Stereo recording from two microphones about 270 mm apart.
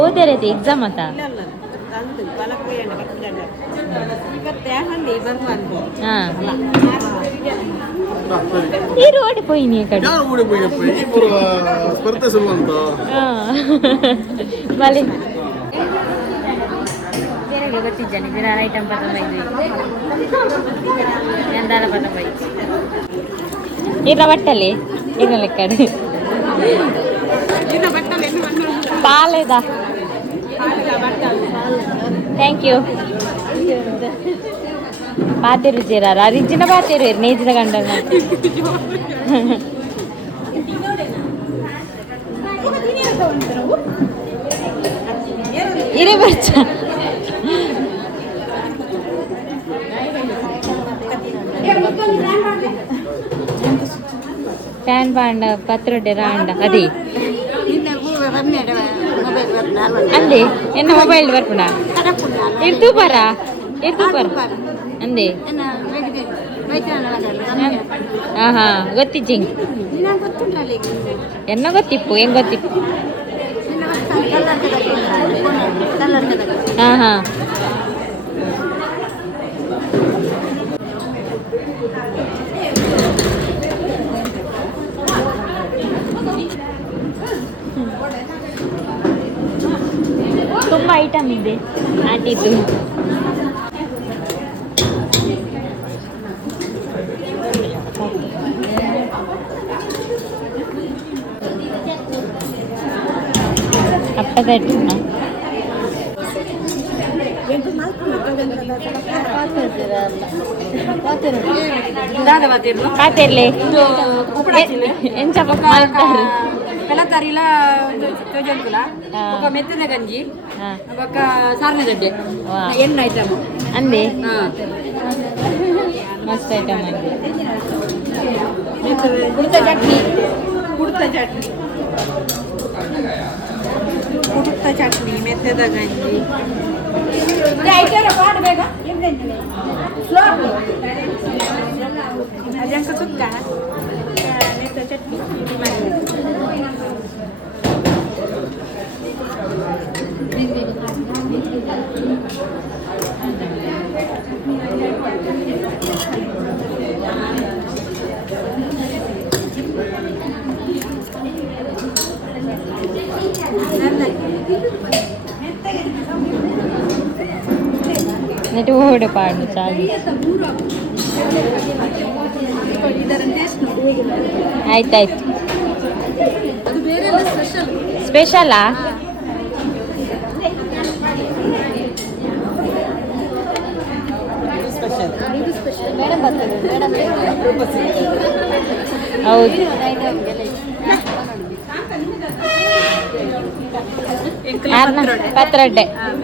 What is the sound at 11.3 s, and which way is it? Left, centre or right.
A man's voice, left.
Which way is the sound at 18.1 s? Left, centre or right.
Centre.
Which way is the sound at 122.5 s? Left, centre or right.
Centre.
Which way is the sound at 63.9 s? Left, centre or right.
Centre.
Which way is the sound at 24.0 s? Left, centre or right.
Left.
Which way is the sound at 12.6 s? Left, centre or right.
Centre.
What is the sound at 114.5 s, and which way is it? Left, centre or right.
A woman's voice, centre.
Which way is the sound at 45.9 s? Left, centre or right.
Centre.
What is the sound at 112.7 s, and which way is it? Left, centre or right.
A woman's voice, centre.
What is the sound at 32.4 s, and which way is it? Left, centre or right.
Chatter, centre.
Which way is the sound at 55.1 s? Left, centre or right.
Centre.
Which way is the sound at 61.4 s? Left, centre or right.
Centre.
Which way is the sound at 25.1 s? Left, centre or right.
Centre.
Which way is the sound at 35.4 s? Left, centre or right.
Centre.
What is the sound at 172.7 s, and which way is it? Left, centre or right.
Chatter, centre.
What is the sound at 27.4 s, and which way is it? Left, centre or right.
Chatter, centre.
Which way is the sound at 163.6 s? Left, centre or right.
Centre.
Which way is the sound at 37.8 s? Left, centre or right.
Centre.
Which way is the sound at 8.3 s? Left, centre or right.
Centre.